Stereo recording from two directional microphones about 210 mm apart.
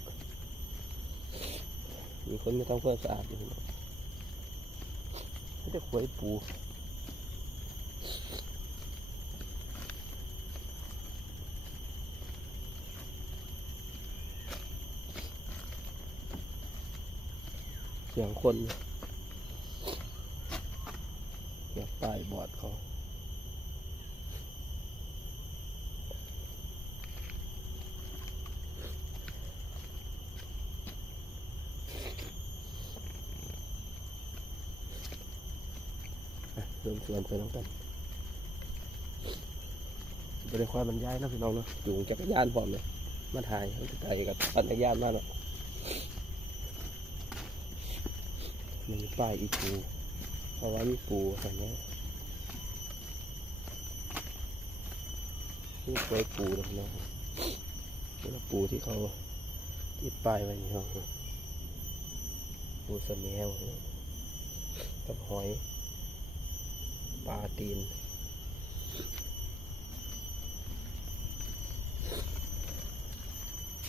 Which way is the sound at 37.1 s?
20° right (ahead or behind).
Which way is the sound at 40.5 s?
10° right (ahead or behind).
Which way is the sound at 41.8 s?
25° right (ahead or behind).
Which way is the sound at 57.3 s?
30° right (ahead or behind).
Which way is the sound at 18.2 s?
10° right (ahead or behind).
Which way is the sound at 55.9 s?
10° right (ahead or behind).